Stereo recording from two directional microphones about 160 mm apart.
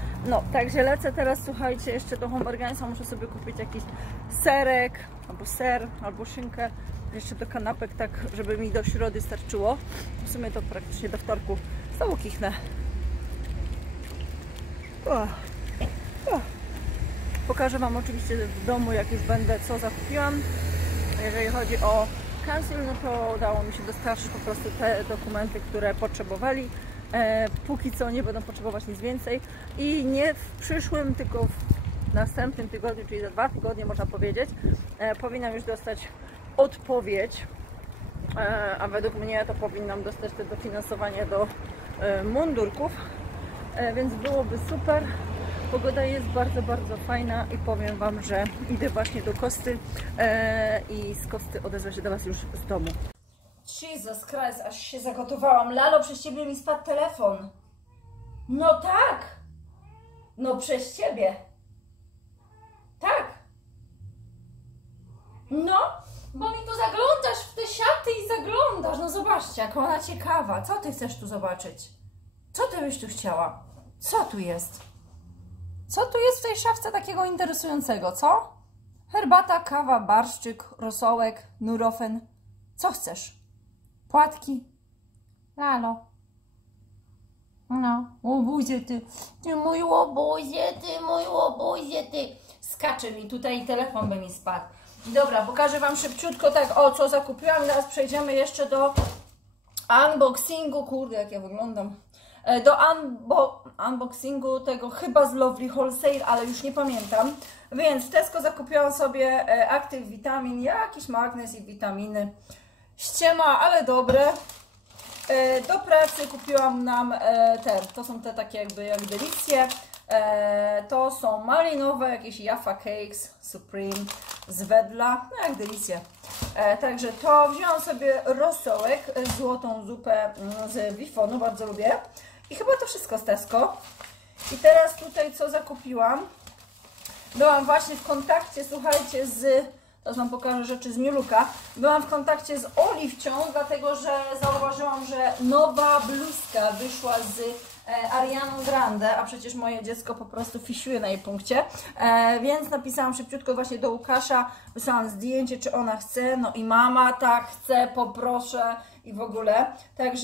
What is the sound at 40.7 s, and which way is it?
Speech, 15° right (ahead or behind).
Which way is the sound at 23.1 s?
15° right (ahead or behind).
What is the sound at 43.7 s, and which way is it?
Speech, 15° right (ahead or behind).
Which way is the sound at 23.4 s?
15° right (ahead or behind).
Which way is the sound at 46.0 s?
10° right (ahead or behind).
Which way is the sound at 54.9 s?
40° right (ahead or behind).